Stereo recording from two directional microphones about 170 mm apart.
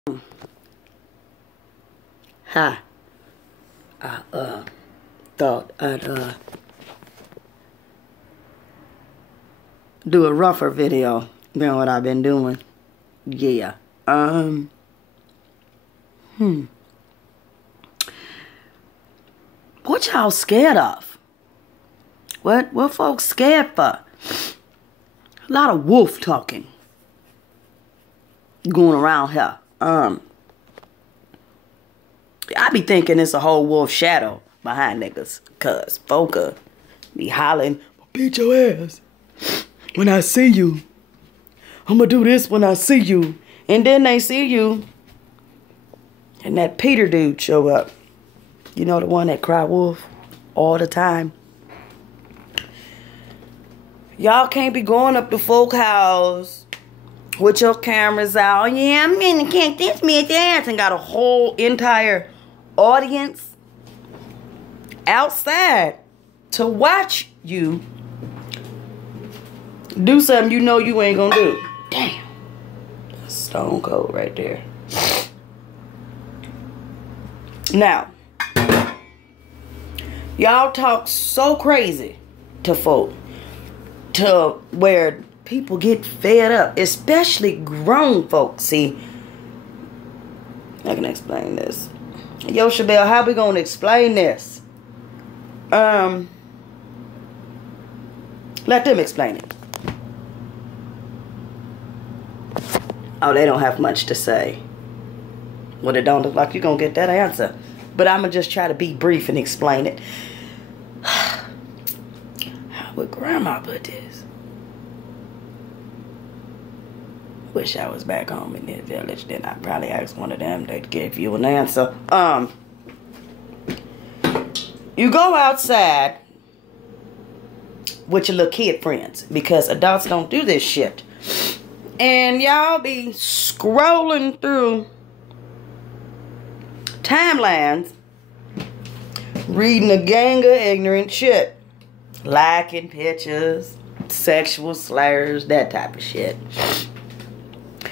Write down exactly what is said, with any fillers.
Ha. I uh, thought I'd uh, do a rougher video than what I've been doing. Yeah. Um. Hmm. What y'all scared of? What what folks scared for? A lot of wolf talking going around here. Um. I be thinking it's a whole wolf shadow behind niggas. Cause folk be hollering, beat your ass when I see you. I'ma do this when I see you. And then they see you. And that Peter dude show up. You know, the one that cry wolf all the time. Y'all can't be going up to folk house with your cameras out. Yeah, I'm in the can't this me dance and got a whole entire audience outside to watch you do something you know you ain't gonna do. Damn. That's stone cold right there. Now, y'all talk so crazy to folk to where people get fed up, especially grown folks. See, I can explain this. Yo, Shabelle, how we gonna explain this? Um, let them explain it. Oh, they don't have much to say. Well, it don't look like you're gonna get that answer. But I'm gonna just try to be brief and explain it. How would Grandma put this? Wish I was back home in this village. Then I'd probably ask one of them. They'd give you an answer. Um, you go outside with your little kid friends because adults don't do this shit. And y'all be scrolling through timelines, reading a gang of ignorant shit, liking pictures, sexual slurs, that type of shit.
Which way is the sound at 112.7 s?
25° left (ahead or behind).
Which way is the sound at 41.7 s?
25° left (ahead or behind).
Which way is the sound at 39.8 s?
Centre (ahead or behind).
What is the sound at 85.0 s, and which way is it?
Speech, 15° left (ahead or behind).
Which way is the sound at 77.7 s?
40° left (ahead or behind).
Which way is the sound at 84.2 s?
35° left (ahead or behind).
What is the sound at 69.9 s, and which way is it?
Speech, 10° left (ahead or behind).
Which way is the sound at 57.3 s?
15° left (ahead or behind).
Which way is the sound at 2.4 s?
40° left (ahead or behind).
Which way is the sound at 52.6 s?
15° left (ahead or behind).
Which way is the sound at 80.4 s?
25° left (ahead or behind).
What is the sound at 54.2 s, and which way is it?
Speech, 15° left (ahead or behind).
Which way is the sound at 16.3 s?
10° left (ahead or behind).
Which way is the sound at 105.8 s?
10° left (ahead or behind).